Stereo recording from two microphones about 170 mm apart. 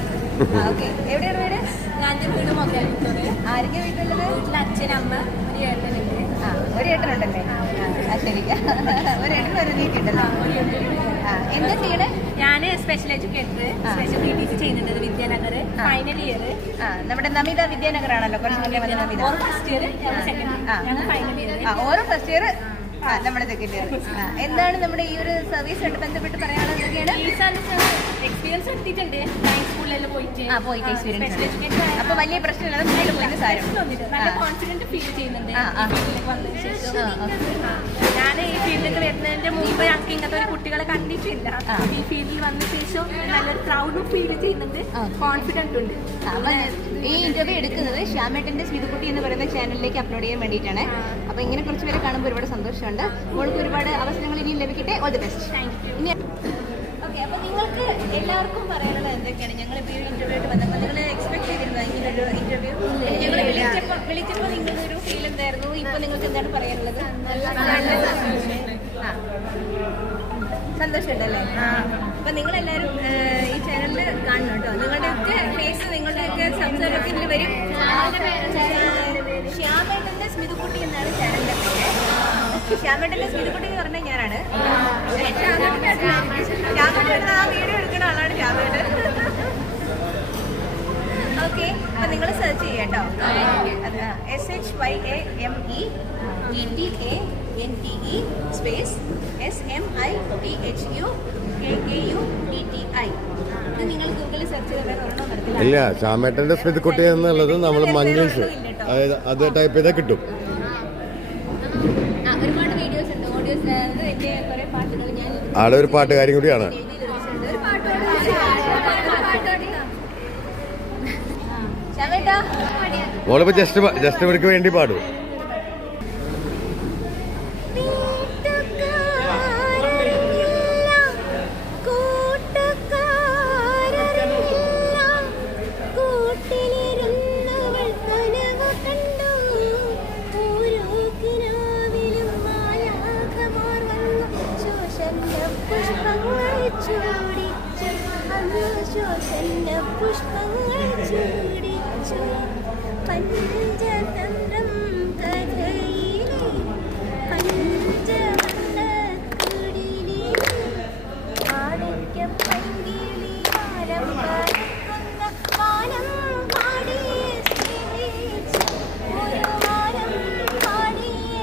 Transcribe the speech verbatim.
Okay. എവിടെയാണ് വീട്? ഞാൻ വീട് മൊത്തം. ആരൊക്കെ വീട്ടിലുള്ളത്? വീട്ടിൽ അച്ഛൻ, അമ്മ, ഒരു ഏട്ടനുണ്ട്. ആ, ഒരു ഏട്ടനുണ്ടല്ലേ? ആ ശരി. ഒരു ഏട്ടൻ ഒരു നീട്ടിണ്ടല്ലോ. ആ, എന്താ ചെയ്യണേ? ഞാൻ special educator, special T T C ചെയ്യുന്നുണ്ട് വിദ്യാനഗർ, ഫൈനൽ ഇയർ. ആ, നമ്മുടെ നമിത വിദ്യാനഗർ ആണല്ലോ കുറച്ച് മുന്നേ വന്ന Namitha. First year, final year. ആ, ഓരോ ഫസ്റ്റ് ഇയർ നമ്മുടെ സെക്കൻഡ് ഇയർ. എന്താണ് നമ്മുടെ ഈ ഒരു സർവീസുമായിട്ട് ബന്ധപ്പെട്ട് പറയാനുള്ളത്? എക്സ്പീരിയൻസ് എടുത്തിട്ടുണ്ട് സ്കൂളിലെല്ലാം പോയിട്ട്. ആ, പോയിട്ട് എക്സ്പീരിയൻസ്. അപ്പൊ വലിയ പ്രശ്നമില്ല, മുന്നോട്ട് പോയിട്ട് സാരം നല്ല കോൺഫിഡന്റ് ഫീൽ ചെയ്യുന്നുണ്ട് ഫീൽഡിലേക്ക് വന്നതിന് ശേഷം. ഞാൻ ഈ ഫീൽഡിലേക്ക് വരുന്നതിന്റെ മുമ്പ് ഞങ്ങൾക്ക് ഇങ്ങനത്തെ ഒരു കുട്ടികളെ കണ്ടിട്ടില്ല. ഈ ഫീൽഡിൽ വന്ന ശേഷം നല്ലൊരു പ്രൗഡും ഫീൽ ചെയ്യുന്നുണ്ട്, കോൺഫിഡന്റ് ഉണ്ട്. ഈ ഇന്റർവ്യൂ എടുക്കുന്നത് ശ്യാമേട്ടന്റെ സ്മിതകുട്ടി എന്ന് പറയുന്ന ചാനലിലേക്ക് അപ്ലോഡ് ചെയ്യാൻ വേണ്ടിയിട്ടാണ്. അപ്പൊ ഇങ്ങനെ കുറച്ച് പേരെ കാണുമ്പോൾ ഒരുപാട് സന്തോഷമുണ്ട്. മോൾക്ക് ഒരുപാട് അവസരങ്ങൾ ഇനിയും ലഭിക്കട്ടെ. All the best. ഇനി ഓക്കെ. അപ്പൊ നിങ്ങൾക്ക് എല്ലാവർക്കും പറയാനുള്ളത് എന്തൊക്കെയാണ്? ഞങ്ങൾ ഇപ്പോൾ ഈ ഇന്റർവ്യൂ ആയിട്ട് വന്നപ്പോൾ നിങ്ങൾ എക്സ്പെക്ട് ചെയ്തിരുന്നത് ഇങ്ങനൊരു ഇന്റർവ്യൂ? ഞങ്ങൾ വിളിച്ചപ്പോൾ വിളിച്ചപ്പോൾ നിങ്ങളുടെ ഒരു ഫീൽ എന്തായിരുന്നു? ഇപ്പൊ നിങ്ങൾക്ക് എന്താണ് പറയാനുള്ളത്? ആ, സന്തോഷമുണ്ടല്ലേ? അപ്പൊ നിങ്ങളെല്ലാവരും ഈ ചാനലിൽ കാണണം കേട്ടോ. നിങ്ങളുടെയൊക്കെ ഫേസ്, നിങ്ങളുടെയൊക്കെ സംസാരമൊക്കെ ഇതിൽ വരും. ശ്യാമേട്ടന്റെ സ്മിതകുട്ടി എന്നാണ് ചാനലിന്റെ പേര്. ശ്യാമേട്ടന്റെ സ്മിതകുട്ടി എന്ന് പറഞ്ഞാൽ ഞാനാണ്. ശ്യാമേട്ടൻ ആ വീഡിയോ എടുക്കുന്ന ആളാണ് ശ്യാമേട്ടൻ. ഓക്കെ. അപ്പൊ നിങ്ങൾ സെർച്ച് ചെയ്യാം കേട്ടോ. S H Y A M E E T A N T E space S M I T H U K K U T T I. ഇത് നിങ്ങൾ ഗൂഗിളിൽ സെർച്ച് ചെയ്താൽ ഇല്ല. ശ്യാമേട്ടന്റെ സ്മിതകുട്ടി എന്നുള്ളത് നമ്മൾ മംഗ്ലീഷ് അത് ടൈപ്പ് ചെയ്താൽ കിട്ടും. ഒരുപാട് വീഡിയോസ് ഉണ്ട്, ഓഡിയോസ്. എന്റെ കുറെ പാട്ടുകൾ ഞാൻ ആളെ ഒരു പാട്ടുകാരി കൂടിയാണ്. മോളിപ്പോ ജസ്റ്റ് ജസ്റ്റ് ഇവർക്ക് വേണ്ടി പാടും. പുഷ്പങ്ങൾ ചൂടിച്ചു പഞ്ചതന്ത്രം കഥയിലെ പഞ്ചമണ്ഡത്തുടിയിലെ മാണിക്യം പങ്കിളി വാരം പറക്കുന്ന വാനം പാടിയ സ്നേഹിച്ചു ഒരു വാരം പാടിയ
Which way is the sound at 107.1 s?
30° right (ahead or behind).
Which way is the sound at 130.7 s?
Centre (ahead or behind).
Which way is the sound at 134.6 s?
10° left (ahead or behind).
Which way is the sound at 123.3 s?
5° left (ahead or behind).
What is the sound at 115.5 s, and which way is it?
A man's voice, 10° left (ahead or behind).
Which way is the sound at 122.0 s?
Centre (ahead or behind).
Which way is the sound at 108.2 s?
45° right (ahead or behind).